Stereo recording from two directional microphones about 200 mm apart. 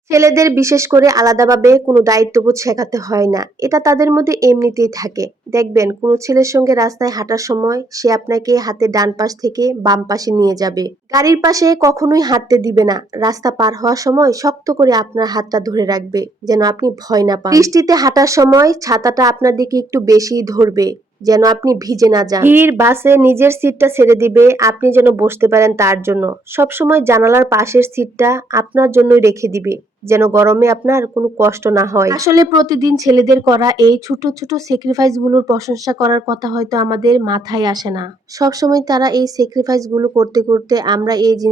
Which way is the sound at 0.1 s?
15° right (ahead or behind).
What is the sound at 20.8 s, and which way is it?
A woman's voice, 20° right (ahead or behind).